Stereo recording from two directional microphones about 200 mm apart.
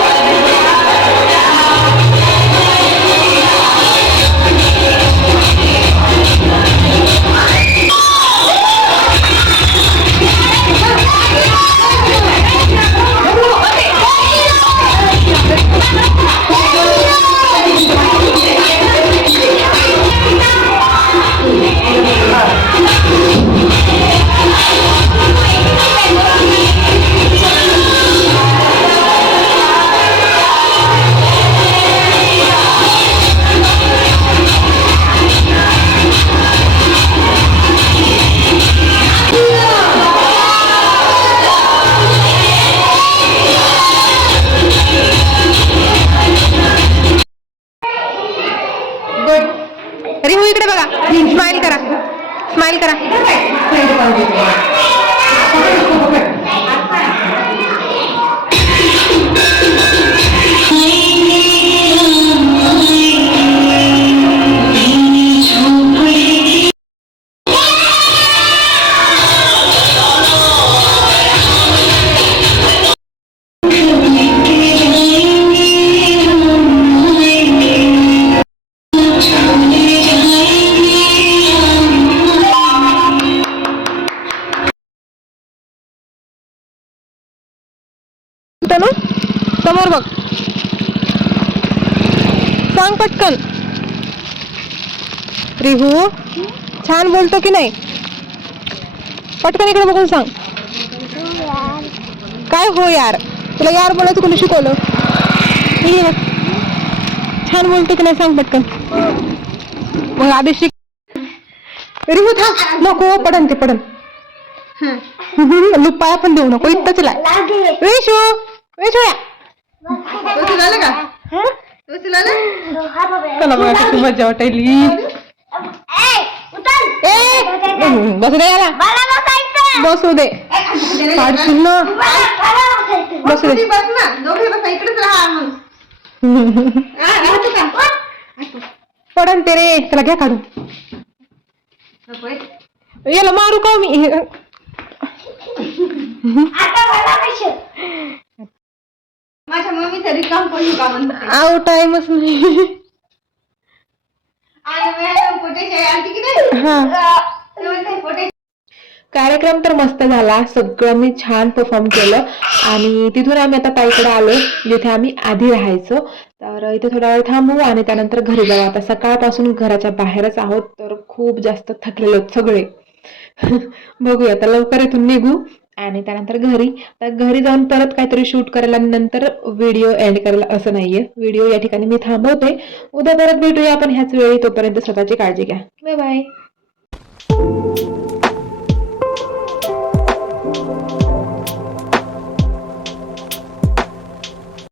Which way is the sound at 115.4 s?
10° right (ahead or behind).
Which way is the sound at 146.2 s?
20° right (ahead or behind).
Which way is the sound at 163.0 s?
45° right (ahead or behind).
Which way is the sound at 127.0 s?
20° right (ahead or behind).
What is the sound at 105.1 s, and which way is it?
Vehicle, 20° left (ahead or behind).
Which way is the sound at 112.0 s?
15° right (ahead or behind).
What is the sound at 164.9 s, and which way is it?
Speech, 45° right (ahead or behind).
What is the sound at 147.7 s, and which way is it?
A woman's voice, 20° right (ahead or behind).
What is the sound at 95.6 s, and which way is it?
A woman's voice, 15° right (ahead or behind).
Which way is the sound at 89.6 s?
5° right (ahead or behind).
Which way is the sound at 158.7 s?
45° right (ahead or behind).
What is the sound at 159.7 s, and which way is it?
Speech, 45° right (ahead or behind).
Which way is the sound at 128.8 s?
Centre (ahead or behind).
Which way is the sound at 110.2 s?
10° right (ahead or behind).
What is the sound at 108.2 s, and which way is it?
Speech, 30° right (ahead or behind).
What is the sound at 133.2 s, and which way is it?
A woman's voice, 10° right (ahead or behind).